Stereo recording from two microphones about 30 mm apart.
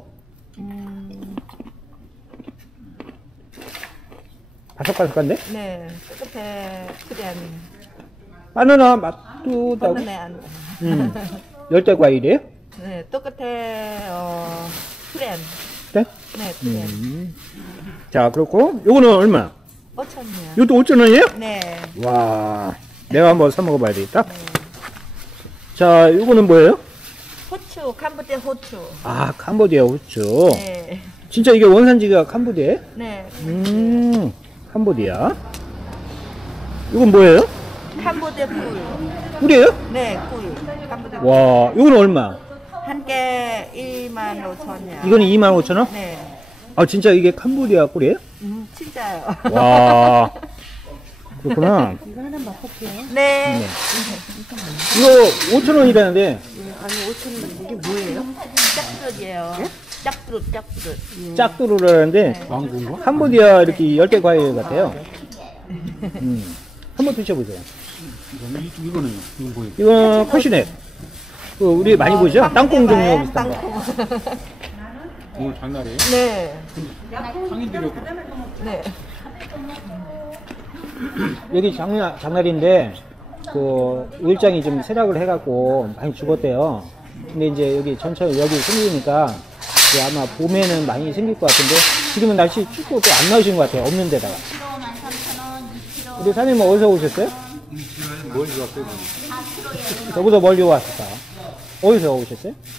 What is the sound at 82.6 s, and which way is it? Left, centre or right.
Speech, right.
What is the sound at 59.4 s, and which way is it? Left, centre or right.
Speech, centre.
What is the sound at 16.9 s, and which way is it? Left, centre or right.
Speech, centre.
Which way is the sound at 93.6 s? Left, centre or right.
Right.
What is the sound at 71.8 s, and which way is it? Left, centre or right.
Speech, right.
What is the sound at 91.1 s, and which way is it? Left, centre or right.
Speech, right.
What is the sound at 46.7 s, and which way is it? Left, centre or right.
A man's voice, right.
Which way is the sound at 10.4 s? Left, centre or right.
Centre.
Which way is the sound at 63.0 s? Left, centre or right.
Right.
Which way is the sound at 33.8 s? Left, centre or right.
Right.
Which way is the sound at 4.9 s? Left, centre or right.
Centre.